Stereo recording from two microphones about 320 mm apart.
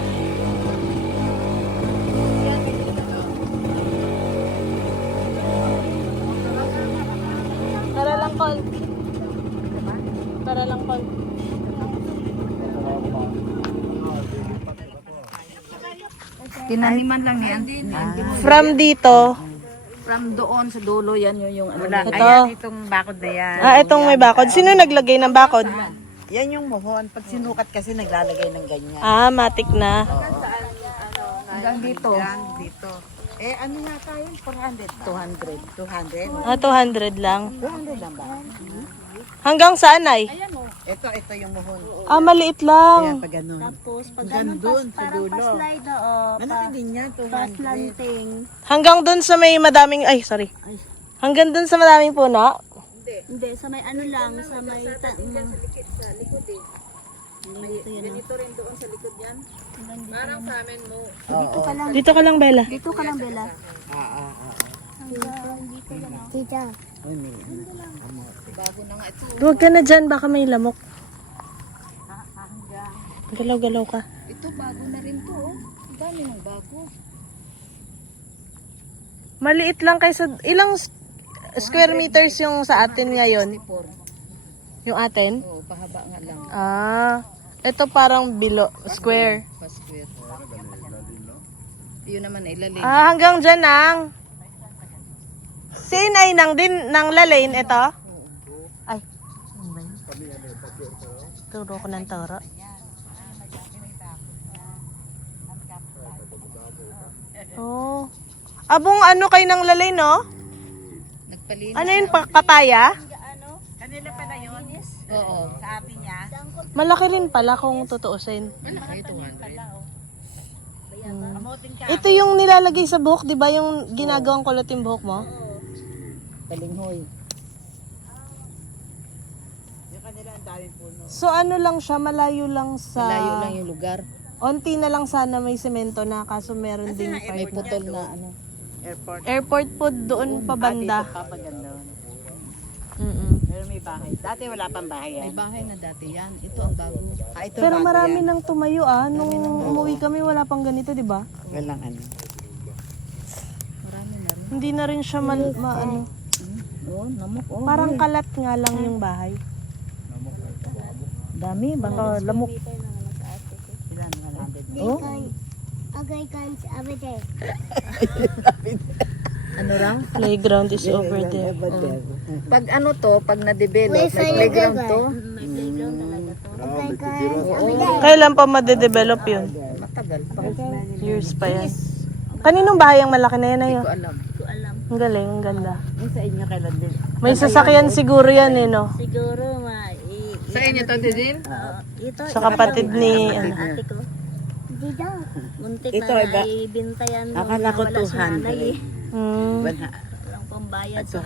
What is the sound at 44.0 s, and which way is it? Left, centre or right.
Speech, left.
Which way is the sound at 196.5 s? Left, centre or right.
Centre.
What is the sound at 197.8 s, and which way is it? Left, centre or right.
Speech, left.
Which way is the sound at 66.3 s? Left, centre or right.
Right.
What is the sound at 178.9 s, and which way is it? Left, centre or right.
A woman's voice, centre.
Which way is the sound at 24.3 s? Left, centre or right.
Centre.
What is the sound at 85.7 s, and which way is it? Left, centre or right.
Speech, right.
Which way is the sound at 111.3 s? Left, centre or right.
Right.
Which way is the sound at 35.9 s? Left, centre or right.
Centre.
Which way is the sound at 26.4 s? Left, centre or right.
Left.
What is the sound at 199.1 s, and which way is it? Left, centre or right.
A woman's voice, centre.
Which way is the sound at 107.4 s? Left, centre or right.
Centre.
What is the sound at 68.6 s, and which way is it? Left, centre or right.
Speech, right.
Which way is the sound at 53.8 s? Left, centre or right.
Right.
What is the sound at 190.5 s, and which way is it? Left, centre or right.
Speech, left.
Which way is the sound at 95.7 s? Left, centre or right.
Left.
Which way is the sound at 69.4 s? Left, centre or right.
Centre.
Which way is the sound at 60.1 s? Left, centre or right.
Right.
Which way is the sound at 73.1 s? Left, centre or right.
Centre.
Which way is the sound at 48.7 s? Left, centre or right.
Centre.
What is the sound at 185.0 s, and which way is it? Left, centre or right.
A woman's voice, centre.